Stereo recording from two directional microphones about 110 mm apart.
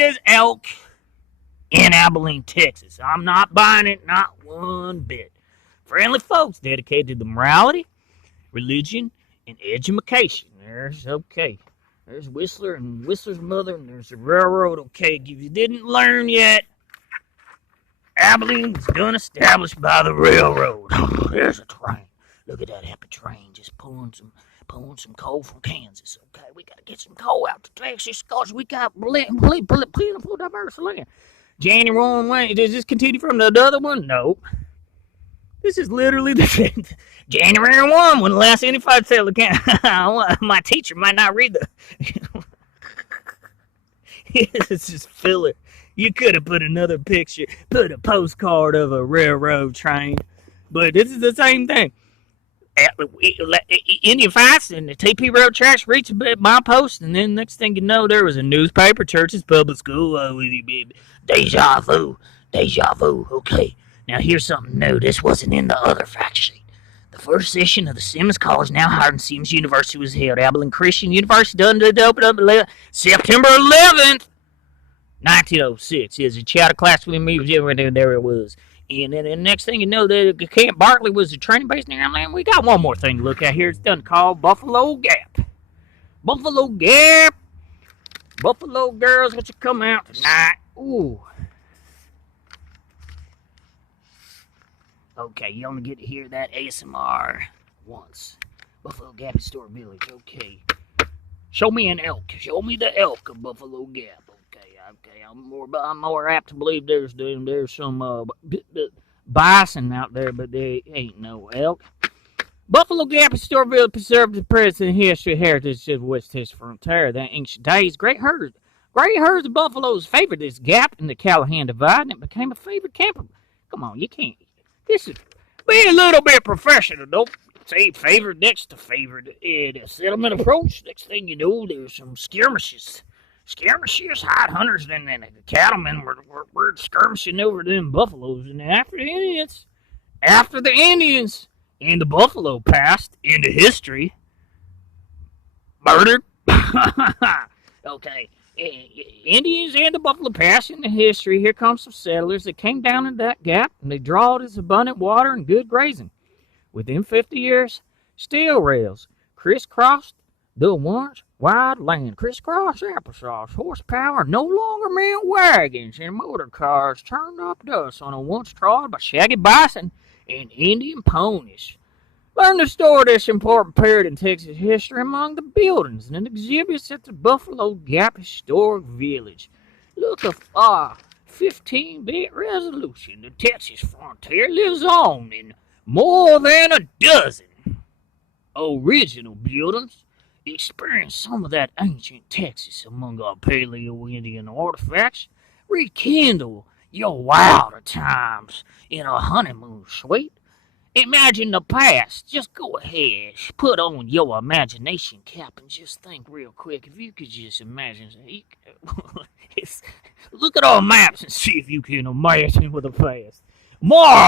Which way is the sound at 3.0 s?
20° right (ahead or behind).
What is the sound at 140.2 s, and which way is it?
Speech, 45° right (ahead or behind).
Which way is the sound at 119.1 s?
40° right (ahead or behind).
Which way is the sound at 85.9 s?
35° right (ahead or behind).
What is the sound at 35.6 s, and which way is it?
Speech, 5° right (ahead or behind).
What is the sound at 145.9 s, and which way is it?
Speech, 5° right (ahead or behind).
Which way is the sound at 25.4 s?
5° left (ahead or behind).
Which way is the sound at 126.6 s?
30° right (ahead or behind).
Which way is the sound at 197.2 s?
25° right (ahead or behind).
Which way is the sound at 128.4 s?
60° right (ahead or behind).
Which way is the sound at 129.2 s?
60° right (ahead or behind).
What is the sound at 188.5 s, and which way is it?
Speech, 50° right (ahead or behind).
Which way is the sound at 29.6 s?
25° left (ahead or behind).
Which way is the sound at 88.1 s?
15° right (ahead or behind).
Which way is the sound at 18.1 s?
30° right (ahead or behind).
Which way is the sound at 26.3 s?
20° right (ahead or behind).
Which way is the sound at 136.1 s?
25° right (ahead or behind).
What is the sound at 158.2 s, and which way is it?
Speech, 55° right (ahead or behind).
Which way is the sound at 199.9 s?
45° right (ahead or behind).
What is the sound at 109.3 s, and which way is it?
Speech, 30° right (ahead or behind).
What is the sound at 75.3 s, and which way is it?
Speech, 10° left (ahead or behind).